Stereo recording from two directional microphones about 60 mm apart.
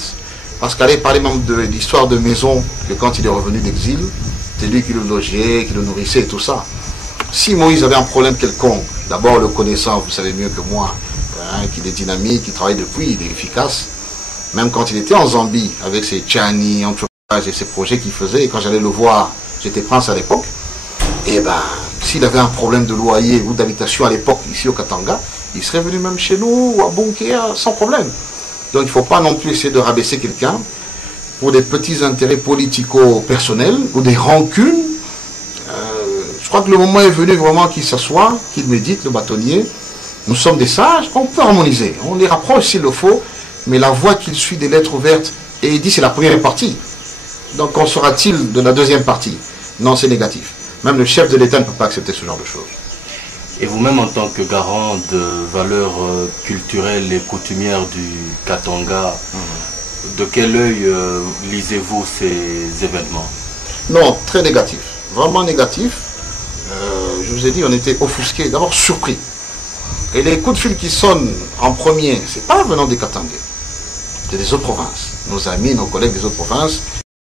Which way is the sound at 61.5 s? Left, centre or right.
Right.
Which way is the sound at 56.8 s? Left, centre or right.
Right.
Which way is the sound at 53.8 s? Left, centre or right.
Right.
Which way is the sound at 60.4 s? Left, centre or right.
Right.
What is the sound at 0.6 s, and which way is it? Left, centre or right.
Speech, centre.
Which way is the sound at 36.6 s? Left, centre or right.
Centre.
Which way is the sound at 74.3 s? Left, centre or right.
Centre.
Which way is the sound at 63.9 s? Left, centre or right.
Centre.